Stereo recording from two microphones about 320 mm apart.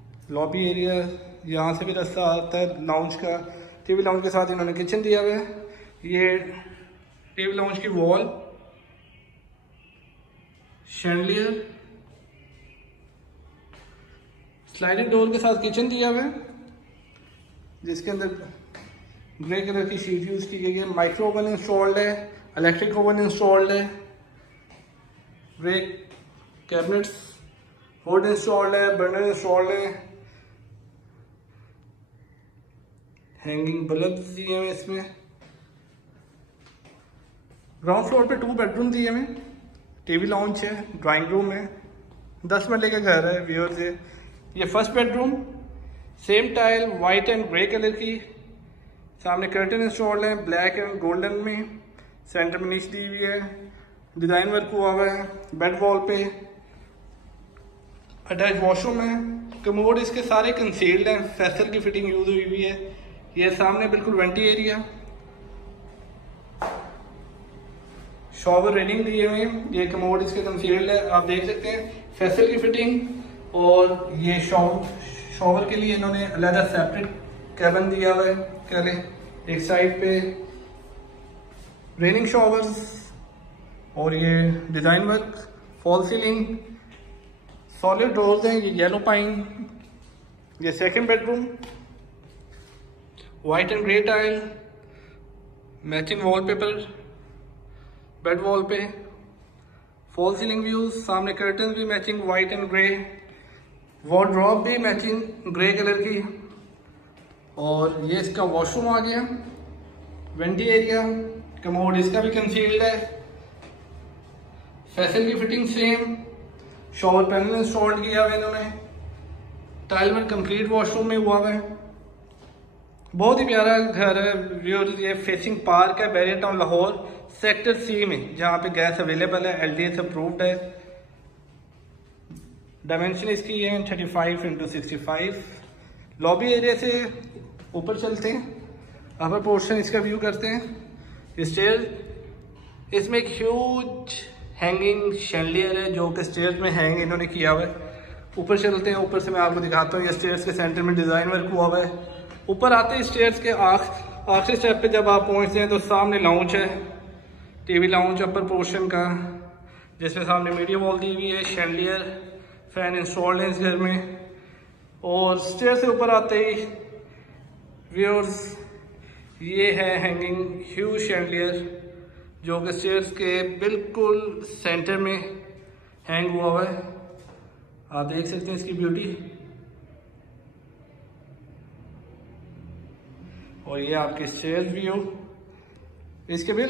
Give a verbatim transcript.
Lobby area, यहाँ से भी रास्ता आता है लाउंज का। टीवी लाउंज के साथ इन्होंने किचन दिया हुआ है। ये टीवी लाउंज की वॉल, शैंडलियर, स्लाइडिंग डोर के साथ किचन दिया हुआ है, जिसके अंदर ग्रे कलर की शीट यूज की गई है। माइक्रो ओवन इंस्टॉल्ड है, इलेक्ट्रिक ओवन इंस्टॉल्ड है, ग्रे कैबिनेट्स, वुड इंस्टॉल्ड है, बर्नर इंस्टॉल्ड है, हैंगिंग बल्ब्स दिए हुए इसमें। ग्राउंड फ्लोर पे टू बेडरूम दिए हुए, टीवी लाउंज है, ड्राइंग रूम है, दस मरले का घर है व्यूअर्स। है ये first bedroom, same tile white and grey colour की, सामने कर्टन इंस्टॉल्ड है ब्लैक एंड गोल्डन में, सेंटर में नीच दी हुई है, डिजाइन वर्क हुआ हुआ है। बेड वॉल पे अटैच वॉशरूम है, कमोड इसके सारे कंसील्ड हैं, फैसल की फिटिंग यूज हुई हुई है। ये सामने बिल्कुल वेंटी एरिया, शॉवर रेलिंग दिए हुए, ये कमोड इसके कंसील्ड है, आप देख सकते हैं फैसल की फिटिंग। और ये शॉवर शॉवर के लिए इन्होंने अलग सेपरेट कैबिन दिया हुआ है, कह लें एक साइड पे रेनिंग शॉवर्स, और ये design work, fall ceiling, solid doors हैं, ये येलो पाइन। ये second bedroom, white and grey tile, matching wallpaper bed wall पे, फॉल सीलिंग व्यूज, सामने कर्टन भी matching white and grey, wardrobe भी मैचिंग ग्रे कलर की। और ये इसका वॉशरूम आ गया, वेंटी एरिया, कमोड इसका भी कंसील्ड है, फैसल की fitting same, shower panel installed किया हुआ इन्होंने, टाइल वर्क कंप्लीट वॉशरूम में हुआ है। बहुत ही प्यारा घर है व्यूअर्स। ये फेसिंग पार्क है, barrier town Lahore sector C में, जहाँ पे गैस अवेलेबल है, एलडीएस अप्रूव्ड है। डायमेंशन इसकी है thirty five into sixty five. Lobby area से ऊपर चलते हैं, अपर पोर्शन इसका व्यू करते हैं। स्टेयर, इसमें एक ह्यूज हैंगिंग शैंडलियर है जो कि स्टेयर्स में हैंग इन्होंने किया हुआ है। ऊपर चलते हैं, ऊपर से मैं आपको दिखाता हूँ। ये स्टेयर्स के सेंटर में डिजाइन वर्क हुआ हुआ है। ऊपर आते हैं स्टेयर्स के आखिरी स्टेप पे जब आप पहुंचते हैं तो सामने लाउंज है, टीवी लाउंज अपर पोर्शन का, जिसमें सामने मीडिया वॉल दी हुई है, शैंडलियर फैन इंस्टॉल्ड है इस घर में। और स्टेयर से ऊपर आते ही व्यूअर्स ये है हैंगिंग ह्यूज शैंडलियर जो कि स्टेयर्स के बिल्कुल सेंटर में हैंग हुआ हुआ है। आप देख सकते हैं इसकी ब्यूटी। और ये आपके स्टेयर्स व्यू इसके बिल्कुल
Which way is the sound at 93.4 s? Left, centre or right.
Centre.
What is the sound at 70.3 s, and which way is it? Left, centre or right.
A man's voice, centre.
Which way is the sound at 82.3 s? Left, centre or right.
Centre.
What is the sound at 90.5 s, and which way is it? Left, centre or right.
A man's voice, centre.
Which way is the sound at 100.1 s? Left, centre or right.
Centre.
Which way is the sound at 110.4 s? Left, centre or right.
Centre.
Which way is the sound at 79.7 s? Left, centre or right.
Centre.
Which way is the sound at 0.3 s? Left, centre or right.
Centre.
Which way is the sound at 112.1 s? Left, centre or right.
Centre.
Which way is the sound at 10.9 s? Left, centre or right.
Centre.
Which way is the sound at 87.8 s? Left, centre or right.
Centre.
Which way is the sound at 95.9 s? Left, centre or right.
Centre.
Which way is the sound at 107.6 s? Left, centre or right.
Centre.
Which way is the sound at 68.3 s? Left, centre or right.
Centre.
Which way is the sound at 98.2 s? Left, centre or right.
Centre.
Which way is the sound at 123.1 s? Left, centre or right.
Centre.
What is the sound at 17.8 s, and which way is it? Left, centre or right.
A man's voice, centre.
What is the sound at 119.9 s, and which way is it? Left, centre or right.
A man's voice, centre.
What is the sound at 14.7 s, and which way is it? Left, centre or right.
A man's voice, centre.